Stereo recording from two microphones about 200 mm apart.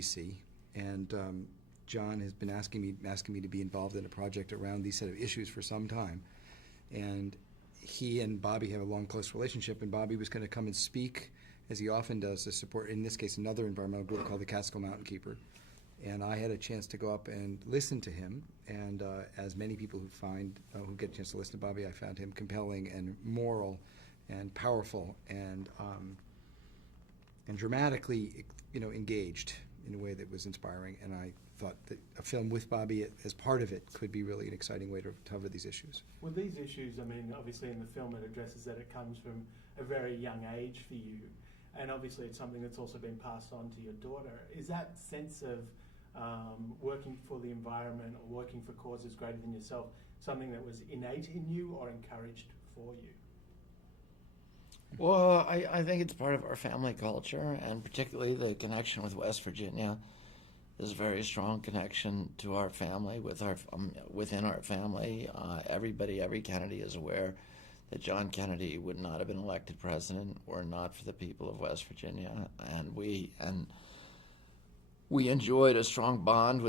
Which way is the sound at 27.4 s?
70° right (ahead or behind).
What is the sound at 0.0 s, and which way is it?
Speech, 55° right (ahead or behind).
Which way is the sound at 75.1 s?
30° left (ahead or behind).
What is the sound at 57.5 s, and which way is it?
Speech, 35° left (ahead or behind).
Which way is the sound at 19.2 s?
65° right (ahead or behind).